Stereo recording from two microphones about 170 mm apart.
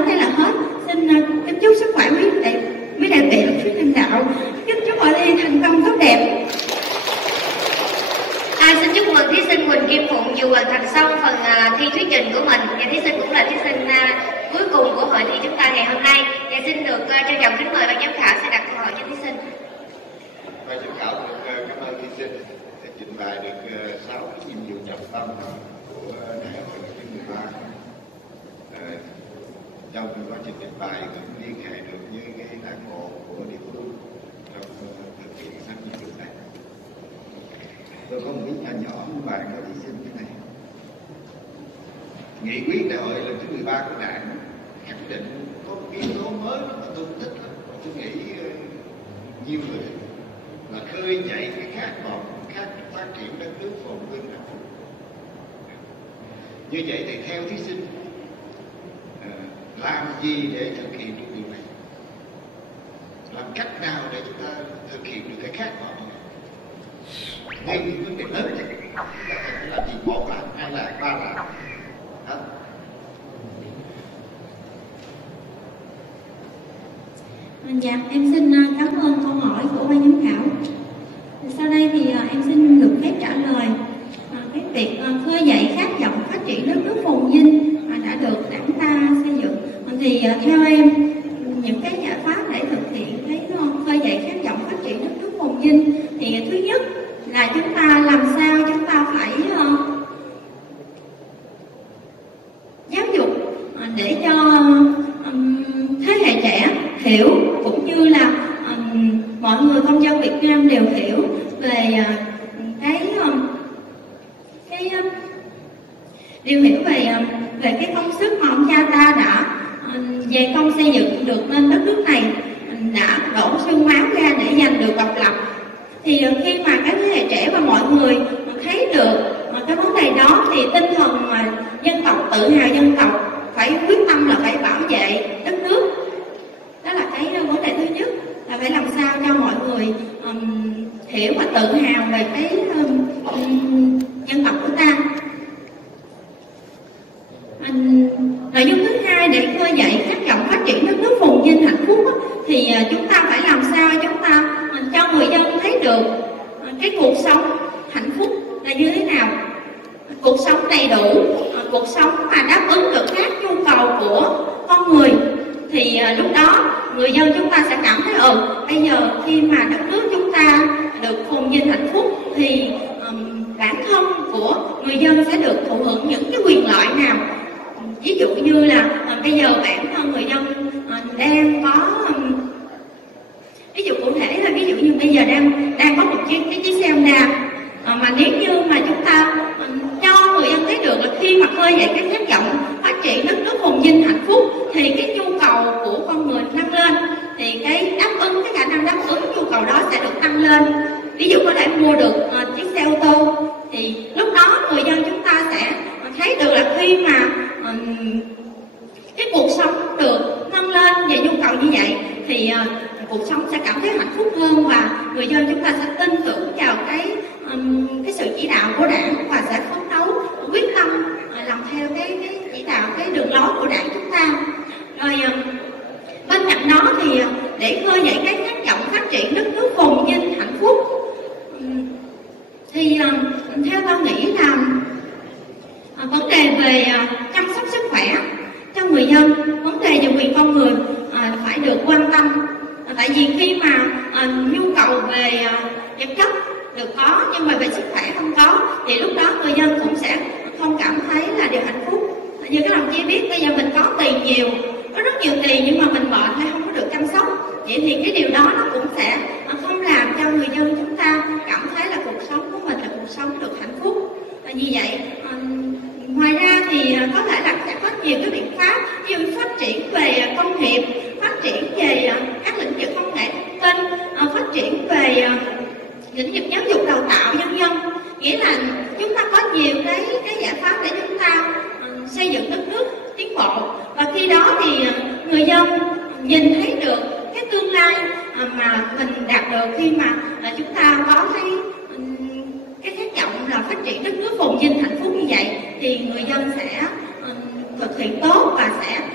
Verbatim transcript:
Thế là hết. Xin kính chúc sức khỏe quý đẹp, quý đại biểu, quý lãnh đạo. Kính chúc hội thi thành công tốt đẹp. À, xin chúc mừng thí sinh Quỳnh Kim Phụng vừa hoàn thành xong phần uh, thi thuyết trình của mình, và thí sinh cũng là thí sinh uh, cuối cùng của hội thi chúng ta ngày hôm nay. Và xin được uh, trân trọng kính mời ban giám khảo sẽ đặt câu hỏi cho thí sinh. Ban giám khảo được uh, cảm ơn thí sinh đã trình bày được uh, sáu cái nhiệm vụ trọng tâm của uh, đại hội lần thứ mười ba. Uh, trong quá trình trình bày cũng liên hệ được với cái đảng bộ của địa phương trong uh, thực hiện sáu nhiệm vụ này. Tôi có một ý nhỏ nhỏ bàn với thí sinh thế này. Nghị quyết đại hội lần thứ mười ba của Đảng khẳng định có một yếu tố mới mà tôi thích lắm. Tôi nghĩ uh, nhiều người là khơi dậy cái khát vọng, khát phát triển đất nước phồn vinh hạnh phúc. Như vậy thì theo thí sinh uh, làm gì để thực hiện được điều này? Làm cách nào để chúng ta thực hiện được cái khát vọng này? Nhưng vấn đề lớn nhất là chỉ một là, hai là, ba là đó. Dạ, em xin cảm ơn câu hỏi của ban giám khảo. Sau đây thì em xin được phép trả lời. Cái việc khơi dậy khát vọng phát triển đất nước phồn vinh đã được Đảng ta xây dựng. Thì theo em, những cái giải pháp để thực hiện cái khơi dậy khát vọng phát triển đất nước phồn vinh thì thứ nhất là chúng ta làm sao chúng ta phải uh, giáo dục uh, để cho um, thế hệ trẻ hiểu, cũng như là um, mọi người công dân Việt Nam đều hiểu về uh, cái um, cái uh, đều hiểu về uh, về cái công sức mà ông cha ta đã uh, về công xây dựng được nên đất nước này, đã đổ xương máu ra để giành được độc lập. Thì khi mà các thế hệ trẻ và mọi người thấy được cái vấn đề đó thì tinh thần mà dân tộc, tự hào dân tộc, phải quyết tâm là phải bảo vệ đất nước. Đó là cái vấn đề thứ nhất, là phải làm sao cho mọi người um, hiểu và tự hào về cái um, um, dân tộc của ta. Um, nội dung thứ hai để khơi dậy khát vọng phát triển đất nước phồn vinh hạnh phúc á, thì uh, chúng ta phải làm sao chúng ta uh, cho người dân thấy được uh, cái cuộc sống hạnh phúc là như thế nào, cuộc sống đầy đủ, uh, cuộc sống mà đáp ứng được các nhu cầu của con người. Thì uh, lúc đó người dân chúng ta sẽ cảm thấy ừ bây giờ khi mà đất nước chúng ta được phồn vinh hạnh phúc thì um, bản thân của người dân sẽ được thụ hưởng những cái quyền lợi nào. Ví dụ như là uh, bây giờ bản thân người dân uh, đang có um, ví dụ cụ thể là ví dụ như bây giờ đang đang có một chiếc cái chiếc xe Honda, uh, mà nếu như mà chúng ta uh, cho người dân thấy được là khi mà khơi dậy cái khát vọng phát triển đất nước phồn vinh hạnh phúc thì cái nhu cầu của con người nâng lên, thì cái đáp ứng cái khả năng đáp ứng nhu cầu đó sẽ được tăng lên. Ví dụ có thể mua được uh, chiếc xe ô tô thì lúc đó người dân chúng ta sẽ thấy được là khi mà um, cái cuộc sống được nâng lên về nhu cầu như vậy thì uh, cuộc sống sẽ cảm thấy hạnh phúc hơn, và người dân chúng ta sẽ tin tưởng vào cái um, cái sự chỉ đạo của Đảng và sẽ phấn đấu quyết tâm uh, làm theo cái cái chỉ đạo, cái đường lối của Đảng chúng ta. Rồi uh, bên cạnh đó thì uh, để khơi dậy cái khát vọng phát triển đất nước phồn vinh hạnh phúc um, thì uh, theo tôi nghĩ là uh, vấn đề về uh, chăm sóc sức khỏe cho người dân, vấn đề về quyền con người uh, phải được quan tâm. Uh, tại vì khi mà uh, nhu cầu về uh, vật chất được có nhưng mà về sức khỏe không có thì lúc đó người dân cũng sẽ không cảm thấy là điều hạnh phúc. Như các đồng chí biết, bây giờ mình có tiền nhiều, có rất nhiều tiền nhưng mà mình bệnh hay không có được chăm sóc, vậy thì cái điều đó nó cũng sẽ không làm cho người dân chúng ta cảm thấy là cuộc sống của mình là cuộc sống được hạnh phúc. Và như vậy ngoài ra thì có thể là sẽ có nhiều cái biện pháp như phát triển về công nghiệp, phát triển về các lĩnh vực công nghệ thông tin, phát triển về lĩnh vực giáo dục đào tạo vân vân. Nghĩa là chúng ta có nhiều cái cái giải pháp để chúng ta uh, xây dựng đất nước tiến bộ, và khi đó thì uh, người dân nhìn thấy được cái tương lai uh, mà mình đạt được khi mà uh, chúng ta có cái uh, cái khát vọng là phát triển đất nước phồn vinh hạnh phúc như vậy, thì người dân sẽ uh, thực hiện tốt và sẽ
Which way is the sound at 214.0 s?
50° left (ahead or behind).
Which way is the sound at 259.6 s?
50° left (ahead or behind).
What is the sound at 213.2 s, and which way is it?
A woman's voice, 55° left (ahead or behind).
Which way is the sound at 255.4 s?
45° left (ahead or behind).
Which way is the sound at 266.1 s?
50° left (ahead or behind).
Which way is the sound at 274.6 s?
45° left (ahead or behind).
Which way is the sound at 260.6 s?
50° left (ahead or behind).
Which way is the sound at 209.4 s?
20° right (ahead or behind).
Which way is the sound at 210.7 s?
50° left (ahead or behind).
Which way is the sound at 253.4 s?
45° left (ahead or behind).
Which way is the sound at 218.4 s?
55° left (ahead or behind).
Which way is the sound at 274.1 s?
50° left (ahead or behind).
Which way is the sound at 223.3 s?
50° left (ahead or behind).